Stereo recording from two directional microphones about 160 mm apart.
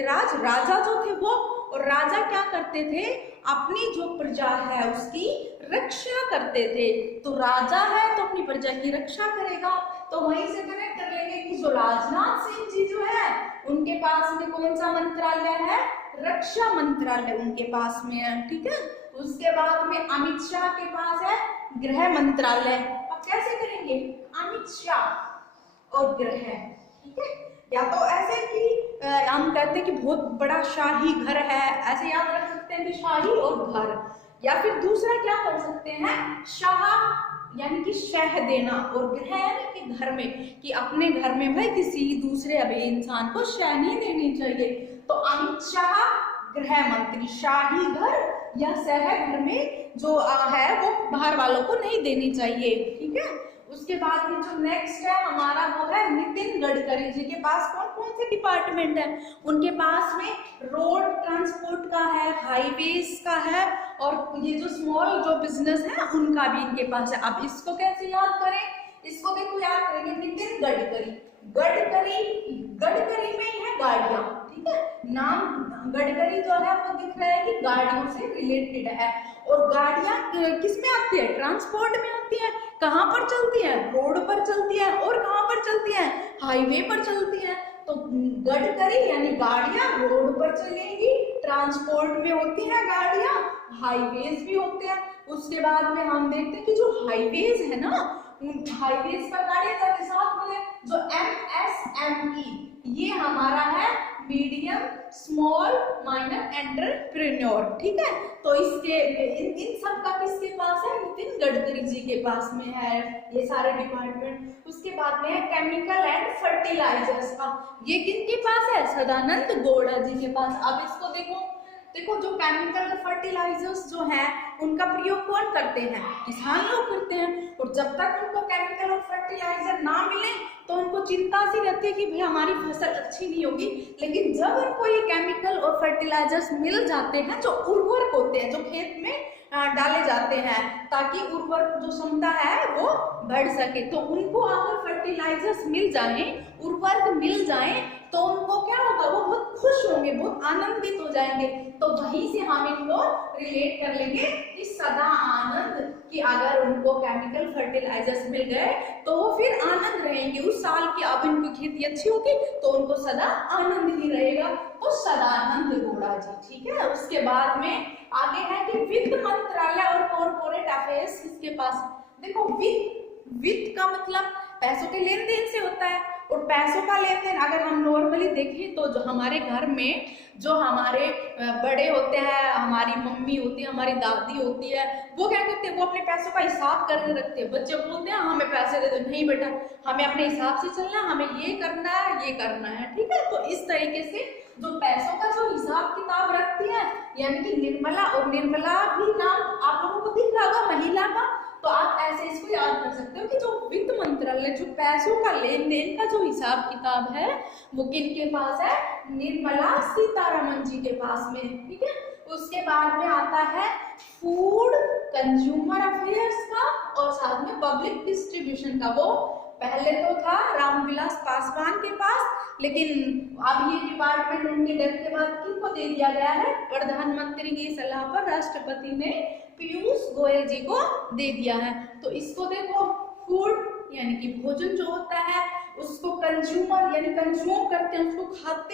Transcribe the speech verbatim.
राज राजा जो थे वो, और राजा क्या करते थे, अपनी जो प्रजा है उसकी रक्षा करते थे। तो राजा है तो अपनी प्रजा की रक्षा करेगा। तो वहीं से कनेक्ट कर लेंगे कि जो राजनाथ सिंह जी जो है उनके पास में कौन सा मंत्रालय है, रक्षा मंत्रालय उनके पास में है, ठीक है। उसके बाद में अमित शाह के पास है गृह मंत्रालय। अब कैसे करेंगे, अमित शाह और गृह, ठीक है। या तो ऐसे कि हम कहते हैं कि बहुत बड़ा शाही घर है, ऐसे याद रख सकते हैं कि शाही और घर। या फिर दूसरा क्या कर सकते हैं, शाह यानी कि शह देना, और गृह यानी कि घर में, कि अपने घर में भाई किसी दूसरे अभी इंसान को शह नहीं देनी चाहिए। तो अमित शाह गृह मंत्री, शाही घर या शह घर में जो है वो बाहर वालों को नहीं देनी चाहिए, ठीक है। उसके बाद में जो नेक्स्ट है हमारा वो है नितिन गडकरी जी के पास कौन कौन से डिपार्टमेंट है, उनके पास में रोड ट्रांसपोर्ट का है, हाईवेज का है, और ये जो स्मॉल जो बिजनेस है उनका भी इनके पास है। अब इसको कैसे याद करें, इसको देखो याद करेंगे, नितिन गडकरी, गडकरी गडकरी में ही है गाड़ियां, ठीक है। नाम गडकरी जो है वो दिख रहा है कि गाड़ियों से रिलेटेड है, और गाड़ियां किस में आती है, ट्रांसपोर्ट में आती है। कहाँ पर चलती है, रोड पर चलती है, और कहाँ पर चलती है, हाईवे पर चलती है। तो गडकरी यानी गाड़ियां रोड पर चलेंगी, ट्रांसपोर्ट में होती है गाड़ियां, हाईवेज भी होते हैं। उसके बाद में हम देखते हैं कि जो हाईवेज है ना, हाईवेज पर गाड़ियां जाते साथ में जो एम एस एम ई, ये हमारा है मीडियम स्मॉल माइनर एंटरप्रेन्योर, ठीक है। तो इसके इन, इन सब का किसके पास है, नितिन गडकरी जी के पास में है ये सारे डिपार्टमेंट। उसके बाद में है केमिकल एंड फर्टिलाइजर्स का, ये किनके पास है, सदानंद गौड़ा जी के पास। अब इसको देखो देखो जो केमिकल फर्टिलाइजर्स जो है उनका प्रयोग कौन करते हैं, किसान लोग करते हैं। और जब तक उनको केमिकल और फर्टिलाइजर ना मिले तो उनको चिंता सी रहती है कि भाई हमारी फसल अच्छी नहीं होगी। लेकिन जब उनको ये केमिकल और फर्टिलाइजर्स मिल जाते हैं जो उर्वरक होते हैं, जो खेत में डाले जाते हैं ताकि उर्वरक जो क्षमता है वो बढ़ सके, तो उनको अगर फर्टिलाइजर्स मिल जाए, उर्वरक मिल जाए, तो उनको क्या होगा, वो बहुत खुश होंगे, बहुत आनंदित हो जाएंगे। तो वहीं से हम इनको रिलेट कर लेंगे कि सदा आनंद, कि अगर उनको केमिकल फर्टिलाइजर्स मिल गए तो वो फिर आनंद रहेंगे उस साल की। अब इनकी खेती अच्छी होगी तो उनको सदा आनंद ही रहेगा। तो सदानंद गौड़ा जी, ठीक है। उसके बाद में आगे है कि वित्त मंत्रालय और कॉर्पोरेट अफेयर्स किसके पास। देखो वित्त वित्त का मतलब पैसों के लेन देन से होता है, और पैसों का लेन देन अगर हम नॉर्मली देखें तो जो हमारे घर में जो हमारे बड़े होते हैं, हमारी मम्मी होती है, हमारी दादी होती है, वो क्या करते हैं, वो अपने पैसों का हिसाब करके रखते हैं। बच्चे बोलते हैं हमें पैसे दे दो, नहीं बेटा हमें अपने हिसाब से चलना है, हमें ये करना है, ये करना है, ठीक है। तो इस तरीके से जो पैसों का जो हिसाब किताब रखती है, यानी कि निर्मला, और निर्मला भी नाम आप लोगों को दिख रहा होगा महिला का, तो आप ऐसे इसको याद कर सकते हो कि जो वित्त मंत्रालय जो पैसों का लेन देन का जो हिसाब किताब है वो किनके पास है, निर्मला सीतारमण जी के पास में, ठीक है। उसके बाद में आता है फूड कंज्यूमर अफेयर्स का और साथ में पब्लिक डिस्ट्रीब्यूशन का। वो पहले तो था रामविलास पासवान के पास, लेकिन अब ये डिपार्टमेंट उनकी डेथ के बाद किनको दे दिया गया है, प्रधानमंत्री की सलाह पर राष्ट्रपति ने पीयूष गोयल जी को दे दिया है। तो इसको देखो, फूड यानी कि भोजन जो होता है उसको कंज्यूमर यानी कंज्यूम करते हैं, उसको खाते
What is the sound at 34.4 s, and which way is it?
A woman's voice, 5° right (ahead or behind).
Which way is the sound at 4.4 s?
10° right (ahead or behind).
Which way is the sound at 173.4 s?
25° left (ahead or behind).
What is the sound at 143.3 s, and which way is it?
A woman's voice, 15° left (ahead or behind).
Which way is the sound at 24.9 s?
15° left (ahead or behind).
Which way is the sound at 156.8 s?
15° right (ahead or behind).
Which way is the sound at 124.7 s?
15° left (ahead or behind).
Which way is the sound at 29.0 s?
15° left (ahead or behind).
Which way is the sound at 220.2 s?
15° left (ahead or behind).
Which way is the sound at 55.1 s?
20° left (ahead or behind).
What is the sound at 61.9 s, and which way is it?
A woman's voice, 15° right (ahead or behind).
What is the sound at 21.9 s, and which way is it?
A woman's voice, 25° left (ahead or behind).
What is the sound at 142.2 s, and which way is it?
A woman's voice, 20° left (ahead or behind).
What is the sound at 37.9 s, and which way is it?
A woman's voice, 10° right (ahead or behind).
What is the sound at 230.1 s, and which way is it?
A woman's voice, 5° left (ahead or behind).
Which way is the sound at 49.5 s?
25° left (ahead or behind).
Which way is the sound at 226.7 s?
10° left (ahead or behind).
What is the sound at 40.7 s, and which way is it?
A woman's voice, 10° right (ahead or behind).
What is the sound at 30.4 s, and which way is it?
A woman's voice, centre (ahead or behind).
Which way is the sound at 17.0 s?
30° left (ahead or behind).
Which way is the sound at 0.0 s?
20° left (ahead or behind).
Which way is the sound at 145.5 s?
10° left (ahead or behind).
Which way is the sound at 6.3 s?
10° left (ahead or behind).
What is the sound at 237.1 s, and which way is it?
Speech, 10° right (ahead or behind).